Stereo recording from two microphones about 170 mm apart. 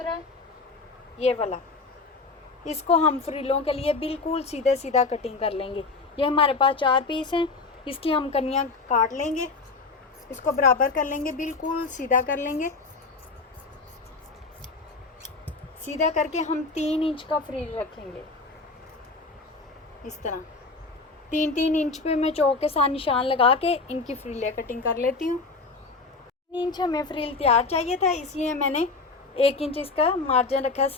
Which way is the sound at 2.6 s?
40° left (ahead or behind).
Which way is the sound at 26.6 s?
25° left (ahead or behind).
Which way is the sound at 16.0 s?
45° left (ahead or behind).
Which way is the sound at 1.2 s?
40° left (ahead or behind).